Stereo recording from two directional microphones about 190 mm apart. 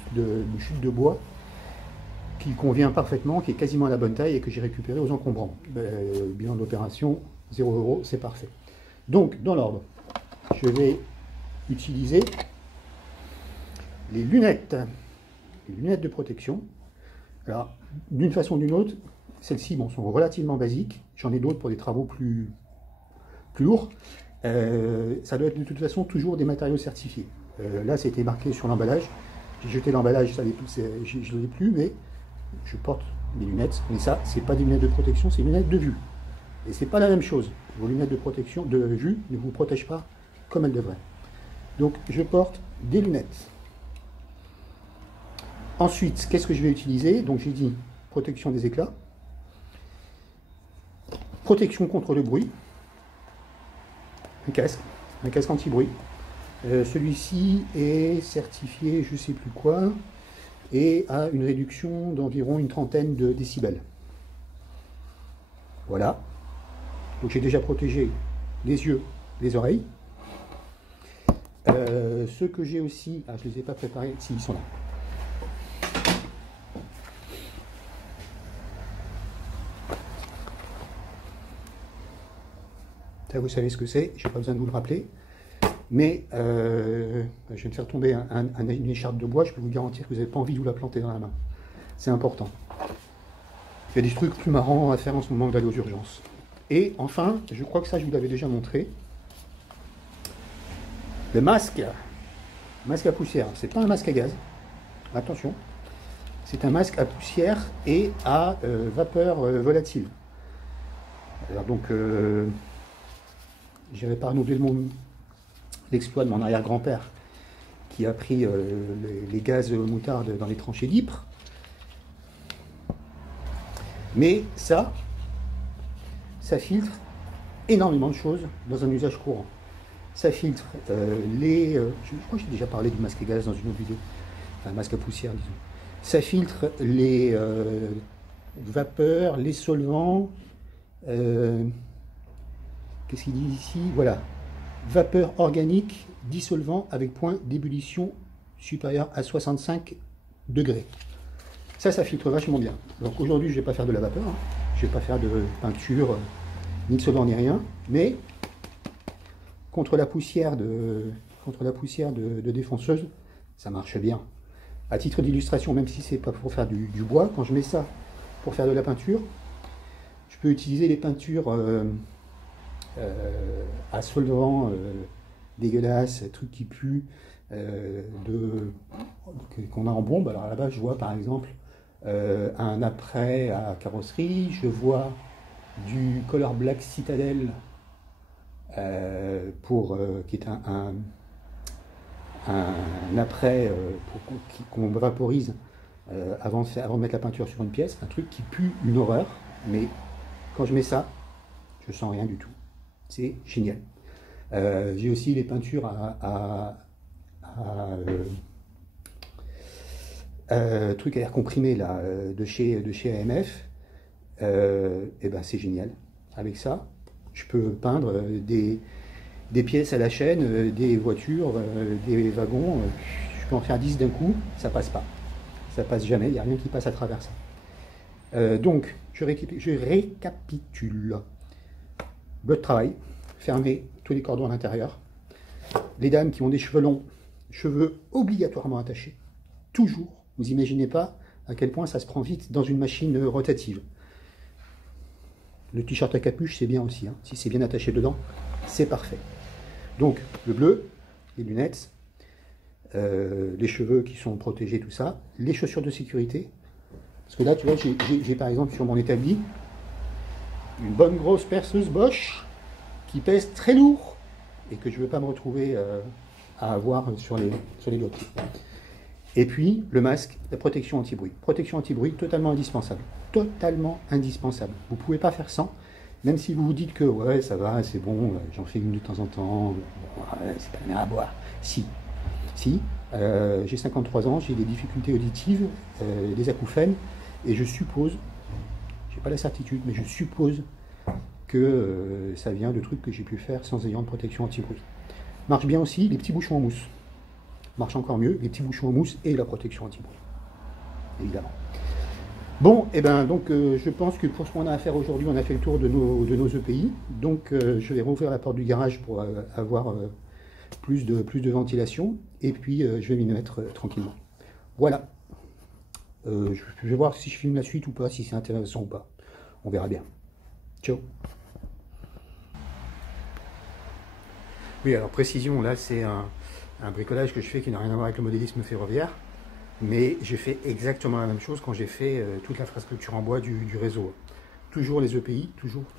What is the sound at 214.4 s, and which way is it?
Speech, 5° right (ahead or behind).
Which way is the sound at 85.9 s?
10° right (ahead or behind).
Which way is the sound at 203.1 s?
5° right (ahead or behind).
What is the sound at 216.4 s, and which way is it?
Speech, 5° right (ahead or behind).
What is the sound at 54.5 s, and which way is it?
A man's voice, centre (ahead or behind).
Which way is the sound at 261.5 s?
Centre (ahead or behind).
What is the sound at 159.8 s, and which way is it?
Speech, 5° right (ahead or behind).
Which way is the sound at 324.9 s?
10° right (ahead or behind).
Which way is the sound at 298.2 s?
5° right (ahead or behind).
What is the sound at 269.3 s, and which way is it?
Speech, 10° right (ahead or behind).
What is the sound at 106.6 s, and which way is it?
Speech, centre (ahead or behind).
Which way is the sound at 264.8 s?
Centre (ahead or behind).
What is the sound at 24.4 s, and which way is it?
Speech, 10° right (ahead or behind).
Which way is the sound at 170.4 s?
5° right (ahead or behind).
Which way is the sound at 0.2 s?
10° right (ahead or behind).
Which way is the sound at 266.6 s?
15° right (ahead or behind).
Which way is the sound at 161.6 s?
5° right (ahead or behind).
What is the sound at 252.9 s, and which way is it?
Speech, 5° right (ahead or behind).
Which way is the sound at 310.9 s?
5° right (ahead or behind).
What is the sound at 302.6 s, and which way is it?
Speech, 10° right (ahead or behind).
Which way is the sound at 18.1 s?
10° right (ahead or behind).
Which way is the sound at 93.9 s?
5° right (ahead or behind).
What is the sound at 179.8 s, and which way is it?
Speech, 10° right (ahead or behind).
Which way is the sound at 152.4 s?
25° left (ahead or behind).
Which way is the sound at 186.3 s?
10° right (ahead or behind).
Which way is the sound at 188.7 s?
10° right (ahead or behind).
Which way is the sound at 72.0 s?
15° right (ahead or behind).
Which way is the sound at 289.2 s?
5° right (ahead or behind).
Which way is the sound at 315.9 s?
10° right (ahead or behind).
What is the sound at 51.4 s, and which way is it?
Speech, 10° right (ahead or behind).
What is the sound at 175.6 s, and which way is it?
Speech, 5° right (ahead or behind).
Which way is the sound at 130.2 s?
10° right (ahead or behind).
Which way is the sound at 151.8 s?
Centre (ahead or behind).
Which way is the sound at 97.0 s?
5° left (ahead or behind).